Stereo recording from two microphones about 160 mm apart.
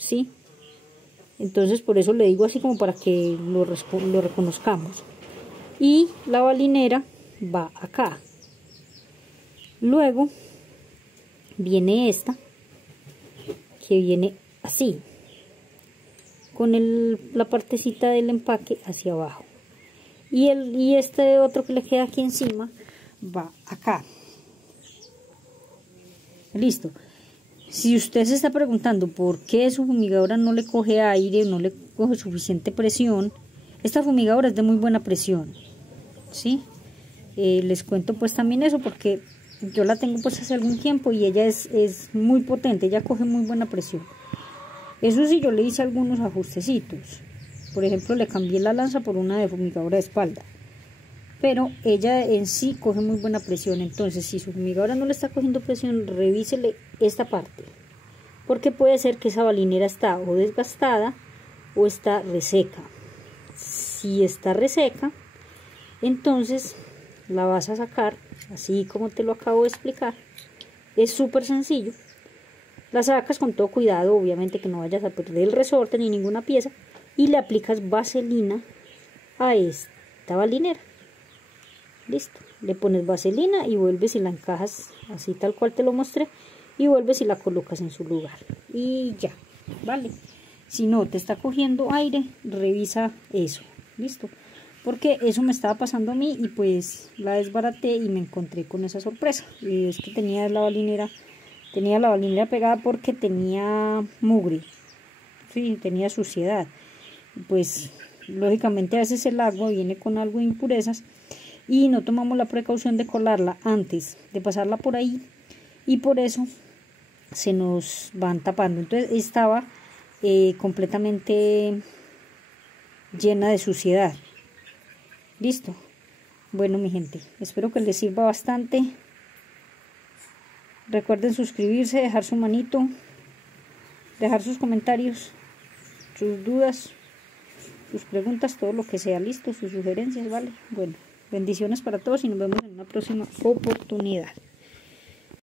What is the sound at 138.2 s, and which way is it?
Speech, centre (ahead or behind).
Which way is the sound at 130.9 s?
5° left (ahead or behind).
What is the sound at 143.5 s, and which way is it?
Speech, 5° right (ahead or behind).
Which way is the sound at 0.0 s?
10° right (ahead or behind).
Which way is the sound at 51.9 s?
20° left (ahead or behind).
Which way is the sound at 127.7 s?
Centre (ahead or behind).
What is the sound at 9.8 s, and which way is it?
Speech, 15° right (ahead or behind).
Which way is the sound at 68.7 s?
5° left (ahead or behind).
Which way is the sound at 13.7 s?
10° right (ahead or behind).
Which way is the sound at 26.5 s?
Centre (ahead or behind).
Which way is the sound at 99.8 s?
15° left (ahead or behind).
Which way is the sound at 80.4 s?
45° left (ahead or behind).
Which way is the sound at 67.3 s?
10° left (ahead or behind).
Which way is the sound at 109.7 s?
5° left (ahead or behind).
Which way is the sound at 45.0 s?
15° left (ahead or behind).